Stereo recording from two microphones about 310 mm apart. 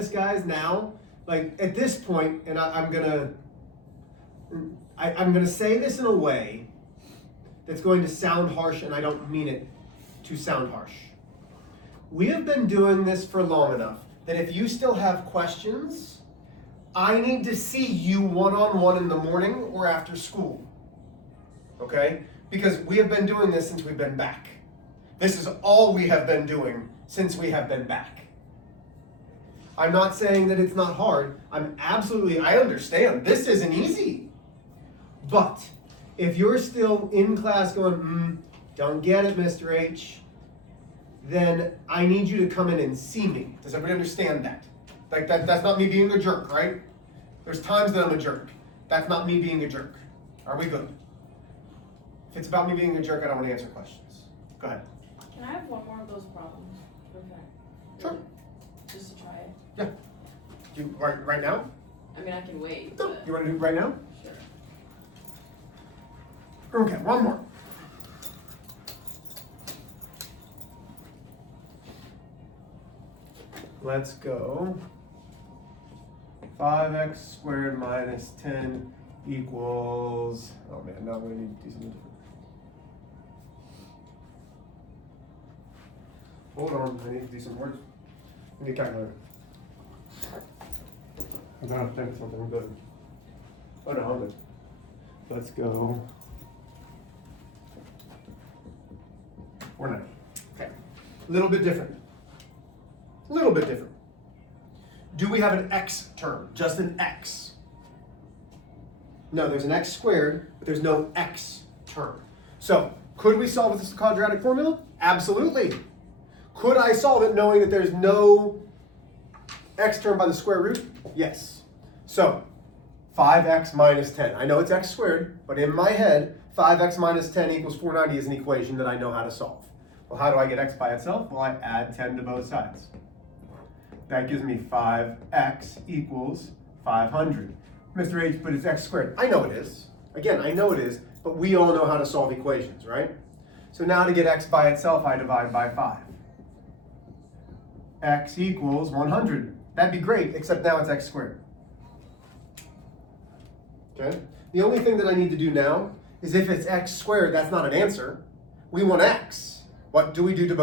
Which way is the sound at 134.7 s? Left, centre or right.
Centre.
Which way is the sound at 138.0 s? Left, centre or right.
Centre.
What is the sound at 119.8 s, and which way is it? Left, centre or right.
Speech, centre.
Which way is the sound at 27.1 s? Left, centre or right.
Right.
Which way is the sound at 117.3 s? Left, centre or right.
Centre.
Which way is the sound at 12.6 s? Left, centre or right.
Right.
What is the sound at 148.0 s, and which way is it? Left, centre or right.
Speech, centre.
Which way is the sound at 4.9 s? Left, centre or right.
Right.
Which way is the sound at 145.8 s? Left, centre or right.
Centre.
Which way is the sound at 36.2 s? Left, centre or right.
Right.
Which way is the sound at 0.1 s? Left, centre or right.
Right.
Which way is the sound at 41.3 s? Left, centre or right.
Right.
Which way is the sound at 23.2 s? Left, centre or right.
Right.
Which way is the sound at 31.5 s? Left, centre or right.
Right.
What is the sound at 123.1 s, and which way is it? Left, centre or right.
Speech, centre.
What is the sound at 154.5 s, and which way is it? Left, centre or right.
Speech, centre.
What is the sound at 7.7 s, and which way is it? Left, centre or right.
A woman's voice, right.